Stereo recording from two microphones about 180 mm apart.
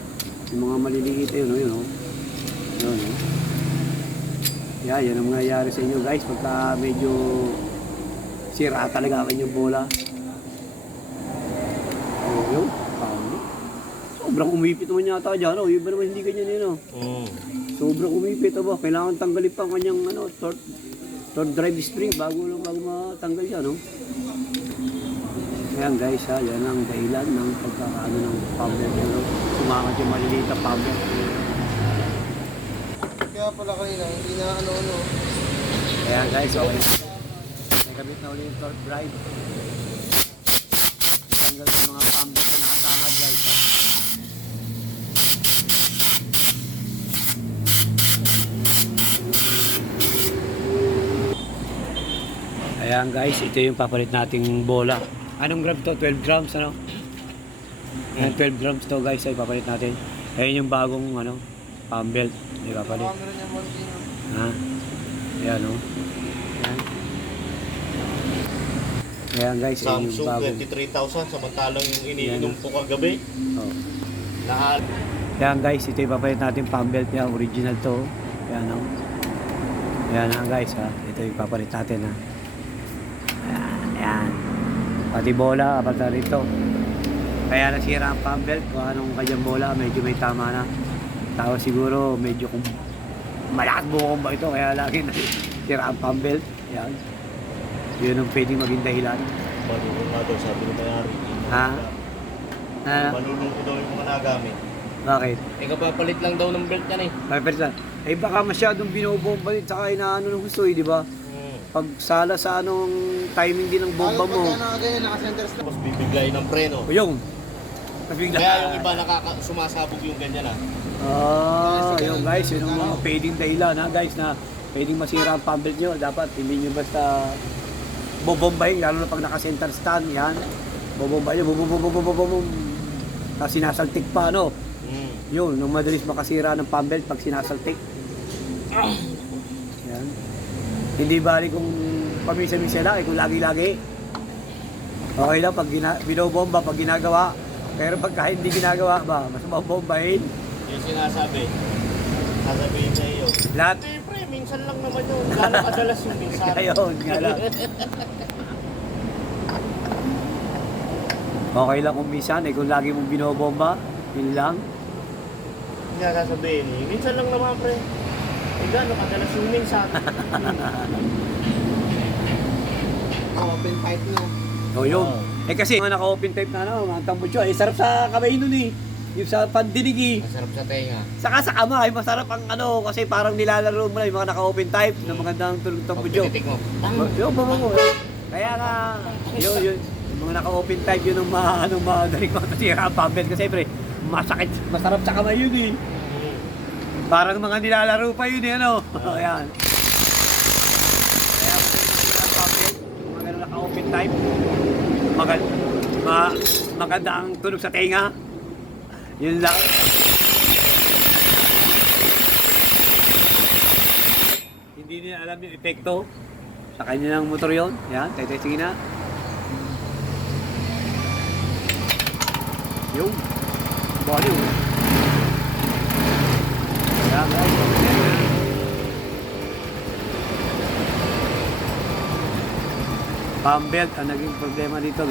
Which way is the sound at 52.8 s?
25° left (ahead or behind).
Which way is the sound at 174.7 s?
5° left (ahead or behind).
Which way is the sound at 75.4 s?
Centre (ahead or behind).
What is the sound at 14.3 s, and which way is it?
Speech, 10° left (ahead or behind).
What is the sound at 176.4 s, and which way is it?
Speech, 10° right (ahead or behind).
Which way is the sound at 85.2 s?
5° right (ahead or behind).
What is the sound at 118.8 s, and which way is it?
Speech, 40° left (ahead or behind).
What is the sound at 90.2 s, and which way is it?
Speech, 15° left (ahead or behind).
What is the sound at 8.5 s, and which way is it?
Speech, 15° left (ahead or behind).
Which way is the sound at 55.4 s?
50° left (ahead or behind).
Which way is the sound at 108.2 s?
10° left (ahead or behind).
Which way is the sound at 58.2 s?
45° left (ahead or behind).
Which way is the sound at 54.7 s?
20° left (ahead or behind).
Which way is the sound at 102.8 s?
20° left (ahead or behind).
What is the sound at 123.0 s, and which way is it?
Speech, 15° left (ahead or behind).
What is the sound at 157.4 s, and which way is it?
Speech, 50° left (ahead or behind).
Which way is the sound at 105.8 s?
45° left (ahead or behind).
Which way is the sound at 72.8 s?
40° left (ahead or behind).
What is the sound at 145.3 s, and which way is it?
Speech, 20° left (ahead or behind).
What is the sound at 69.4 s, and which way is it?
Speech, 15° left (ahead or behind).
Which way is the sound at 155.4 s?
15° left (ahead or behind).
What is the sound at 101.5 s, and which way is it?
Speech, 20° left (ahead or behind).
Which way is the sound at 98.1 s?
15° left (ahead or behind).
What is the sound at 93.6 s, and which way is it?
Speech, 10° left (ahead or behind).